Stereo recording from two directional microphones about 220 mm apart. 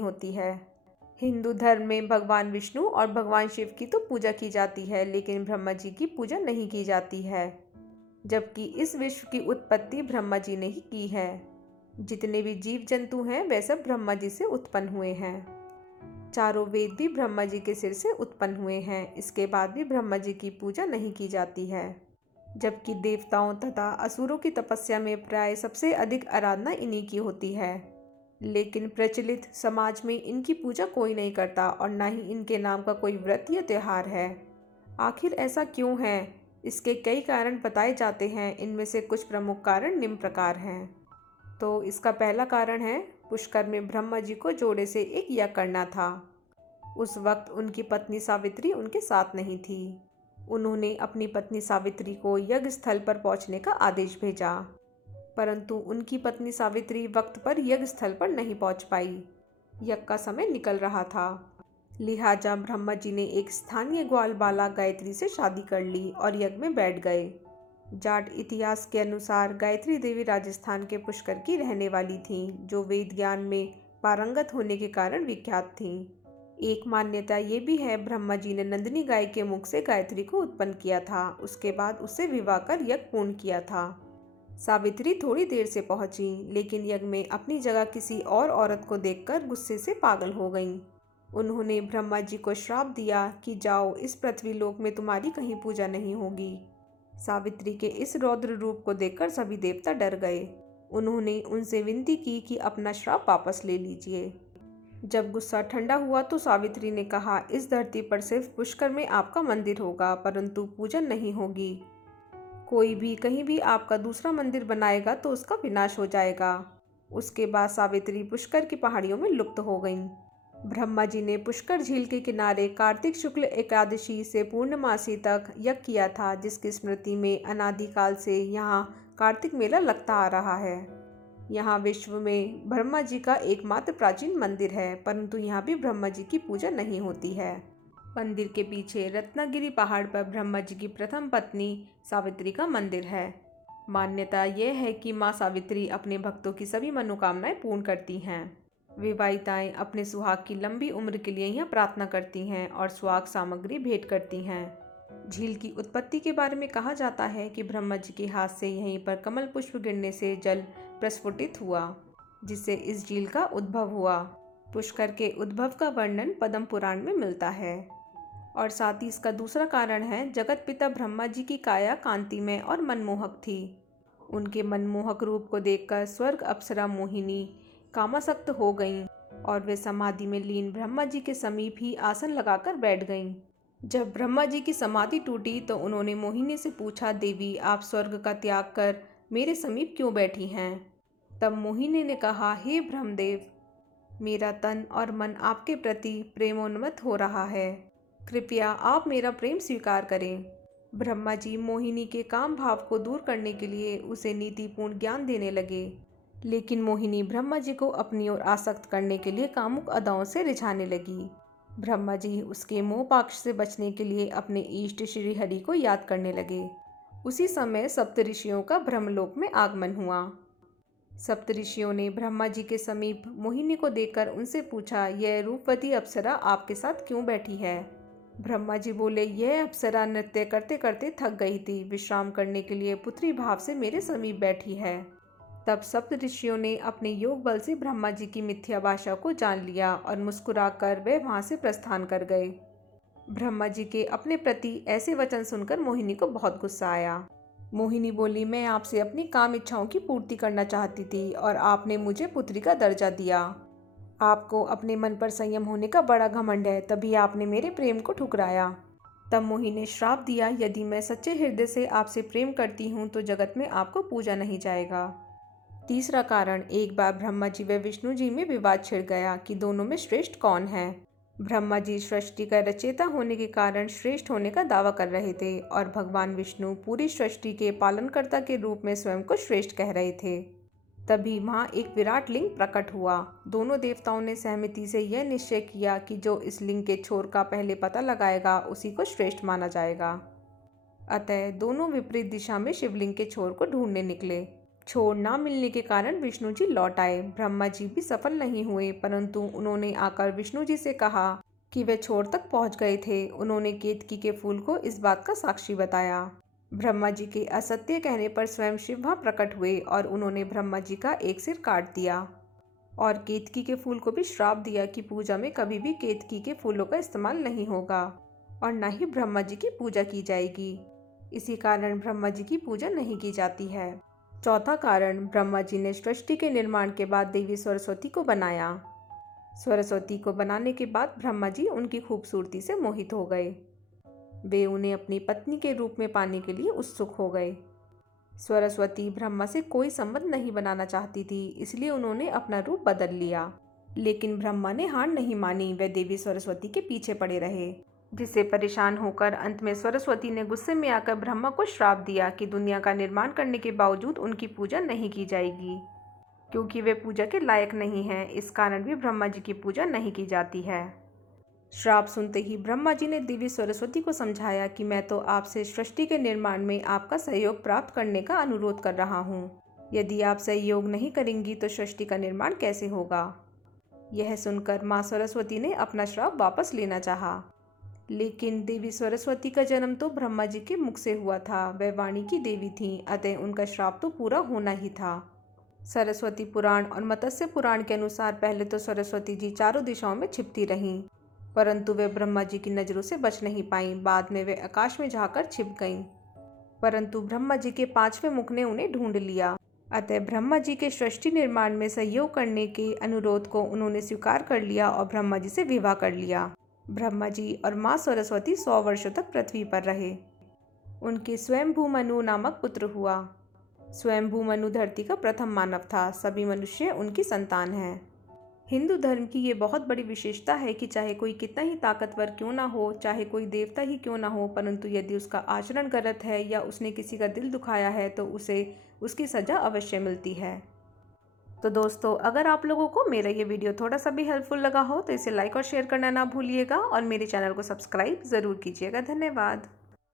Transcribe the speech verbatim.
होती है। हिंदू धर्म में भगवान विष्णु और भगवान शिव की तो पूजा की जाती है, लेकिन ब्रह्मा जी की पूजा नहीं की जाती है, जबकि इस विश्व की उत्पत्ति ब्रह्मा जी ने ही की है। जितने भी जीव जंतु हैं वे सब ब्रह्मा जी से उत्पन्न हुए हैं। चारों वेद भी ब्रह्मा जी के सिर से उत्पन्न हुए हैं। इसके बाद भी ब्रह्मा जी की पूजा नहीं की जाती है, जबकि देवताओं तथा असुरों की तपस्या में प्राय सबसे अधिक आराधना इन्हीं की होती है। लेकिन प्रचलित समाज में इनकी पूजा कोई नहीं करता और ना ही इनके नाम का कोई व्रत या त्यौहार है। आखिर ऐसा क्यों है? इसके कई कारण बताए जाते हैं। इनमें से कुछ प्रमुख कारण निम्न प्रकार हैं। तो इसका पहला कारण है, पुष्कर में ब्रह्मा जी को जोड़े से एक यज्ञ करना था। उस वक्त उनकी पत्नी सावित्री उनके साथ नहीं थी। उन्होंने अपनी पत्नी सावित्री को यज्ञ स्थल पर पहुंचने का आदेश भेजा, परंतु उनकी पत्नी सावित्री वक्त पर यज्ञ स्थल पर नहीं पहुंच पाई। यज्ञ का समय निकल रहा था, लिहाजा ब्रह्मा जी ने एक स्थानीय ग्वाल बाला गायत्री से शादी कर ली और यज्ञ में बैठ गए। जाट इतिहास के अनुसार गायत्री देवी राजस्थान के पुष्कर की रहने वाली थीं, जो वेद ज्ञान में पारंगत होने के कारण विख्यात थीं। एक मान्यता ये भी है, ब्रह्मा जी ने नंदिनी गाय के मुख से गायत्री को उत्पन्न किया था। उसके बाद उससे विवाह कर यज्ञ पूर्ण किया था। सावित्री थोड़ी देर से पहुंची, लेकिन यज्ञ में अपनी जगह किसी और औरत को देखकर गुस्से से पागल हो गईं। उन्होंने ब्रह्मा जी को श्राप दिया कि जाओ, इस पृथ्वी लोक में तुम्हारी कहीं पूजा नहीं होगी। सावित्री के इस रौद्र रूप को देखकर सभी देवता डर गए। उन्होंने उनसे विनती की कि अपना श्राप वापस ले लीजिए। जब गुस्सा ठंडा हुआ तो सावित्री ने कहा, इस धरती पर सिर्फ पुष्कर में आपका मंदिर होगा, परंतु पूजा नहीं होगी। कोई भी कहीं भी आपका दूसरा मंदिर बनाएगा तो उसका विनाश हो जाएगा। उसके बाद सावित्री पुष्कर की पहाड़ियों में लुप्त हो गईं। ब्रह्मा जी ने पुष्कर झील के किनारे कार्तिक शुक्ल एकादशी से पूर्णमासी तक यज्ञ किया था, जिसकी स्मृति में अनादिकाल से यहाँ कार्तिक मेला लगता आ रहा है। यहाँ विश्व में ब्रह्मा जी का एकमात्र प्राचीन मंदिर है, परंतु यहाँ भी ब्रह्मा जी की पूजा नहीं होती है। मंदिर के पीछे रत्नागिरी पहाड़ पर ब्रह्मा जी की प्रथम पत्नी सावित्री का मंदिर है। मान्यता यह है कि माँ सावित्री अपने भक्तों की सभी मनोकामनाएं पूर्ण करती हैं। विवाहिताएं अपने सुहाग की लंबी उम्र के लिए यहाँ प्रार्थना करती हैं और सुहाग सामग्री भेंट करती हैं। झील की उत्पत्ति के बारे में कहा जाता है कि ब्रह्मा जी के हाथ से यहीं पर कमल पुष्प गिरने से जल प्रस्फुटित हुआ, जिससे इस झील का उद्भव हुआ। पुष्कर के उद्भव का वर्णन पद्म पुराण में मिलता है। और साथ ही इसका दूसरा कारण है, जगत पिता ब्रह्मा जी की काया कांतिमय और मनमोहक थी। उनके मनमोहक रूप को देखकर स्वर्ग अप्सरा मोहिनी कामासक्त हो गईं और वे समाधि में लीन ब्रह्मा जी के समीप ही आसन लगाकर बैठ गईं। जब ब्रह्मा जी की समाधि टूटी तो उन्होंने मोहिनी से पूछा, देवी आप स्वर्ग का त्याग कर मेरे समीप क्यों बैठी हैं? तब मोहिनी ने कहा, हे ब्रह्मदेव, मेरा तन और मन आपके प्रति प्रेमोन्मत्त हो रहा है, कृपया आप मेरा प्रेम स्वीकार करें। ब्रह्मा जी मोहिनी के काम भाव को दूर करने के लिए उसे नीतिपूर्ण ज्ञान देने लगे, लेकिन मोहिनी ब्रह्मा जी को अपनी ओर आसक्त करने के लिए कामुक अदाओं से रिझाने लगी। ब्रह्मा जी उसके मोह पाश से बचने के लिए अपने इष्ट श्री हरि को याद करने लगे। उसी समय सप्तऋषियों का ब्रह्मलोक में आगमन हुआ। सप्तऋषियों ने ब्रह्मा जी के समीप मोहिनी को देखकर उनसे पूछा, यह रूपवती अप्सरा आपके साथ क्यों बैठी है? ब्रह्मा जी बोले, यह अप्सरा नृत्य करते करते थक गई थी, विश्राम करने के लिए पुत्री भाव से मेरे समीप बैठी है। तब सप्तऋषियों ने अपने योग बल से ब्रह्मा जी की मिथ्या भाषा को जान लिया और मुस्कुराकर वे वहां से प्रस्थान कर गए। ब्रह्मा जी के अपने प्रति ऐसे वचन सुनकर मोहिनी को बहुत गुस्सा आया। मोहिनी बोली, मैं आपसे अपनी काम इच्छाओं की पूर्ति करना चाहती थी और आपने मुझे पुत्री का दर्जा दिया। आपको अपने मन पर संयम होने का बड़ा घमंड है, तभी आपने मेरे प्रेम को ठुकराया। तब मोहिनी ने श्राप दिया, यदि मैं सच्चे हृदय से आपसे प्रेम करती हूँ तो जगत में आपको पूजा नहीं जाएगा। तीसरा कारण, एक बार ब्रह्मा जी व विष्णु जी में विवाद छिड़ गया कि दोनों में श्रेष्ठ कौन है। ब्रह्मा जी सृष्टि का रचयिता होने के कारण श्रेष्ठ होने का दावा कर रहे थे और भगवान विष्णु पूरी सृष्टि के पालनकर्ता के रूप में स्वयं को श्रेष्ठ कह रहे थे। तभी वहाँ एक विराट लिंग प्रकट हुआ। दोनों देवताओं ने सहमति से यह निश्चय किया कि जो इस लिंग के छोर का पहले पता लगाएगा उसी को श्रेष्ठ माना जाएगा। अतः दोनों विपरीत दिशा में शिवलिंग के छोर को ढूंढने निकले। छोर ना मिलने के कारण विष्णु जी लौट आए। ब्रह्मा जी भी सफल नहीं हुए, परंतु उन्होंने आकर विष्णु जी से कहा कि वे छोर तक पहुंच गए थे। उन्होंने केतकी के फूल को इस बात का साक्षी बताया। ब्रह्मा जी के असत्य कहने पर स्वयं शिव वहां प्रकट हुए और उन्होंने ब्रह्मा जी का एक सिर काट दिया और केतकी के फूल को भी श्राप दिया कि पूजा में कभी भी केतकी के फूलों का इस्तेमाल नहीं होगा और न ही ब्रह्मा जी की पूजा की जाएगी। इसी कारण ब्रह्मा जी की पूजा नहीं की जाती है। चौथा कारण, ब्रह्मा जी ने सृष्टि के निर्माण के बाद देवी सरस्वती को बनाया। सरस्वती को बनाने के बाद ब्रह्मा जी उनकी खूबसूरती से मोहित हो गए। वे उन्हें अपनी पत्नी के रूप में पाने के लिए उत्सुक हो गए। सरस्वती ब्रह्मा से कोई संबंध नहीं बनाना चाहती थी, इसलिए उन्होंने अपना रूप बदल लिया। लेकिन ब्रह्मा ने हार नहीं मानी, वे देवी सरस्वती के पीछे पड़े रहे, जिससे परेशान होकर अंत में सरस्वती ने गुस्से में आकर ब्रह्मा को श्राप दिया कि दुनिया का निर्माण करने के बावजूद उनकी पूजा नहीं की जाएगी, क्योंकि वे पूजा के लायक नहीं हैं। इस कारण भी ब्रह्मा जी की पूजा नहीं की जाती है। श्राप सुनते ही ब्रह्मा जी ने देवी सरस्वती को समझाया कि मैं तो आपसे सृष्टि के निर्माण में आपका सहयोग प्राप्त करने का अनुरोध कर रहा हूँ। यदि आप सहयोग नहीं करेंगी तो सृष्टि का निर्माण कैसे होगा? यह सुनकर माँ सरस्वती ने अपना श्राप वापस लेना चाहा, लेकिन देवी सरस्वती का जन्म तो ब्रह्मा जी के मुख से हुआ था। वह वाणी की देवी थीं, अतः उनका श्राप तो पूरा होना ही था। सरस्वती पुराण और मत्स्य पुराण के अनुसार पहले तो सरस्वती जी चारों दिशाओं में छिपती रहीं, परंतु वे ब्रह्मा जी की नज़रों से बच नहीं पाईं। बाद में वे आकाश में जाकर छिप गईं, परंतु ब्रह्मा जी के पांचवें मुख ने उन्हें ढूंढ लिया। अतः ब्रह्मा जी के सृष्टि निर्माण में सहयोग करने के अनुरोध को उन्होंने स्वीकार कर लिया और ब्रह्मा जी से विवाह कर लिया। ब्रह्मा जी और माँ सरस्वती सौ वर्षों तक पृथ्वी पर रहे। उनके स्वयंभू मनु नामक पुत्र हुआ। स्वयंभू मनु धरती का प्रथम मानव था। सभी मनुष्य उनकी संतान हैं। हिंदू धर्म की ये बहुत बड़ी विशेषता है कि चाहे कोई कितना ही ताकतवर क्यों ना हो, चाहे कोई देवता ही क्यों ना हो, परंतु यदि उसका आचरण गलत है या उसने किसी का दिल दुखाया है तो उसे उसकी सज़ा अवश्य मिलती है। तो दोस्तों, अगर आप लोगों को मेरा ये वीडियो थोड़ा सा भी हेल्पफुल लगा हो तो इसे लाइक और शेयर करना ना भूलिएगा और मेरे चैनल को सब्सक्राइब ज़रूर कीजिएगा। धन्यवाद।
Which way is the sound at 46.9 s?
15° left (ahead or behind).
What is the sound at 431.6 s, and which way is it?
A woman's voice, 10° left (ahead or behind).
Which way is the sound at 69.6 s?
15° left (ahead or behind).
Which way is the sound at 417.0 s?
15° left (ahead or behind).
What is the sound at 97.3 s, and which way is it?
A woman's voice, 15° left (ahead or behind).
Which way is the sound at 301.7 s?
15° left (ahead or behind).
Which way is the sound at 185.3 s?
15° left (ahead or behind).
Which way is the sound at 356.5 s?
5° left (ahead or behind).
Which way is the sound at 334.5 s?
20° left (ahead or behind).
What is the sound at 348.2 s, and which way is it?
A woman's voice, 5° left (ahead or behind).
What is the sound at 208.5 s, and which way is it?
A woman's voice, 15° left (ahead or behind).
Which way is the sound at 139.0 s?
20° left (ahead or behind).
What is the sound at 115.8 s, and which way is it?
A woman's voice, 15° left (ahead or behind).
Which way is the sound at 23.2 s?
15° left (ahead or behind).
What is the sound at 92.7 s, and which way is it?
A woman's voice, 15° left (ahead or behind).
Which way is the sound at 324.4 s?
15° left (ahead or behind).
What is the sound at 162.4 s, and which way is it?
A woman's voice, 15° left (ahead or behind).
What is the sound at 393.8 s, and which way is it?
A woman's voice, 15° left (ahead or behind).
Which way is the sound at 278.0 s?
15° left (ahead or behind).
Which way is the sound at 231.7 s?
15° left (ahead or behind).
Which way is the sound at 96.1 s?
20° left (ahead or behind).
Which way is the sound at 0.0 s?
15° left (ahead or behind).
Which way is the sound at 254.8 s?
15° left (ahead or behind).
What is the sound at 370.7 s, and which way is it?
A woman's voice, 15° left (ahead or behind).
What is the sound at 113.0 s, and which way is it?
A woman's voice, 15° left (ahead or behind).